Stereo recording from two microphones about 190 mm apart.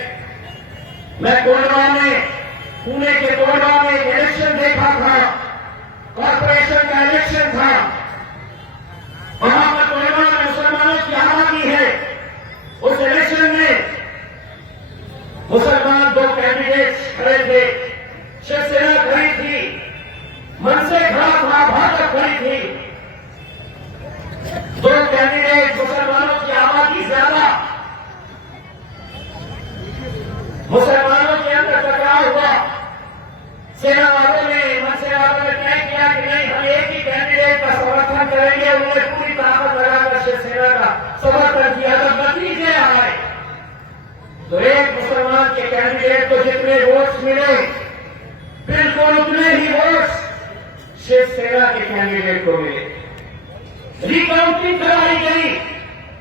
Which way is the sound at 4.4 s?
55° right (ahead or behind).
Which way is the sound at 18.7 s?
55° right (ahead or behind).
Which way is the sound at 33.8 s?
55° right (ahead or behind).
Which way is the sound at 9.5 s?
55° right (ahead or behind).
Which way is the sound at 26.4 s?
55° right (ahead or behind).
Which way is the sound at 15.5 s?
60° right (ahead or behind).